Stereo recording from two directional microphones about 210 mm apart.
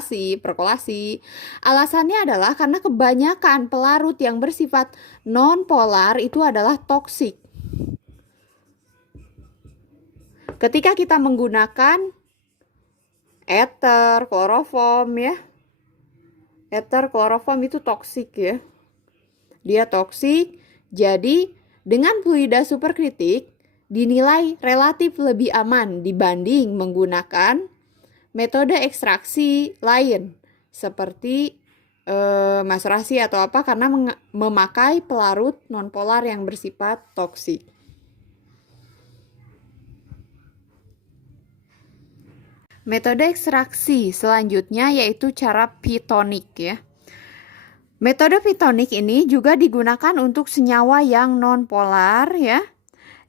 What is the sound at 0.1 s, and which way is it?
A woman's voice, 50° left (ahead or behind).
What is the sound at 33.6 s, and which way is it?
A woman's voice, 45° left (ahead or behind).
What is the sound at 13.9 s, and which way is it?
A woman's voice, 55° left (ahead or behind).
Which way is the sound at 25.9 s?
45° left (ahead or behind).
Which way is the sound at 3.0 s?
50° left (ahead or behind).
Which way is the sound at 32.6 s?
35° left (ahead or behind).